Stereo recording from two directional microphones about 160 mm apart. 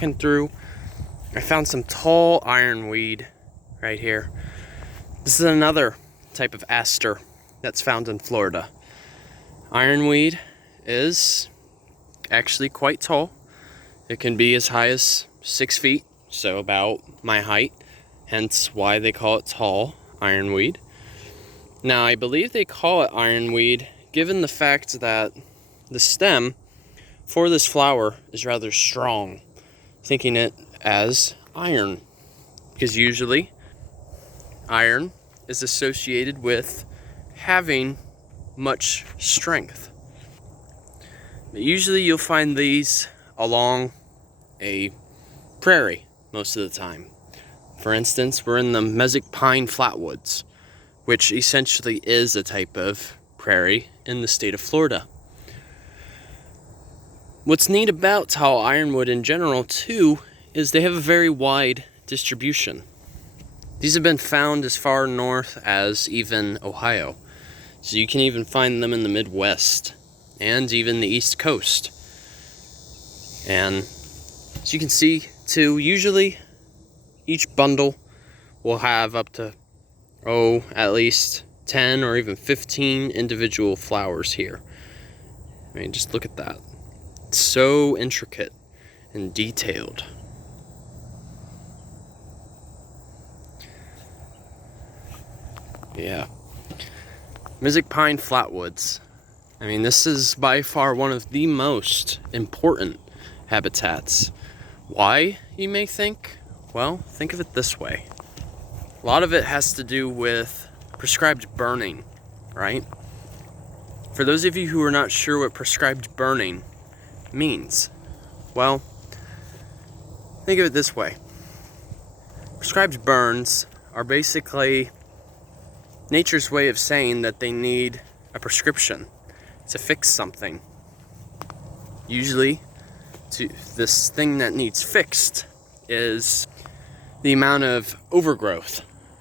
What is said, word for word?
through, I found some tall ironweed right here. This is another type of aster that's found in Florida. Ironweed is actually quite tall. It can be as high as six feet, so about my height, hence why they call it tall ironweed. Now, I believe they call it ironweed given the fact that the stem for this flower is rather strong, thinking it as iron, because usually iron is associated with having much strength. But usually you'll find these along a prairie most of the time. For instance, we're in the Mesic Pine Flatwoods, which essentially is a type of prairie in the state of Florida. What's neat about tall ironwood in general too is they have a very wide distribution. These have been found as far north as even Ohio, so you can even find them in the Midwest and even the East Coast. And as you can see too, usually each bundle will have up to oh at least ten or even fifteen individual flowers here. I mean, just look at that. It's so intricate and detailed. Yeah. Mesic Pine Flatwoods. I mean, this is by far one of the most important habitats. Why, you may think? Well, think of it this way. A lot of it has to do with prescribed burning, right? For those of you who are not sure what prescribed burning means, well, think of it this way. Prescribed burns are basically nature's way of saying that they need a prescription to fix something. Usually, to this thing that needs fixed is the amount of overgrowth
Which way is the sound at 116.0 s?
5° right (ahead or behind).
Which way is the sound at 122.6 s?
15° right (ahead or behind).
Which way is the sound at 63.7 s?
30° right (ahead or behind).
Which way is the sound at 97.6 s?
20° right (ahead or behind).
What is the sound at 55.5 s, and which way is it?
Vehicle, 35° right (ahead or behind).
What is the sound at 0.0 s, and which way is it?
Speech, 30° right (ahead or behind).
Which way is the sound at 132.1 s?
20° right (ahead or behind).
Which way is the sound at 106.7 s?
15° right (ahead or behind).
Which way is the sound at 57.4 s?
35° right (ahead or behind).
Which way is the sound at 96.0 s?
30° right (ahead or behind).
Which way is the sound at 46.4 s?
35° right (ahead or behind).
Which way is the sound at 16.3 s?
45° right (ahead or behind).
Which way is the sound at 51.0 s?
20° right (ahead or behind).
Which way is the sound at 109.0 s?
5° right (ahead or behind).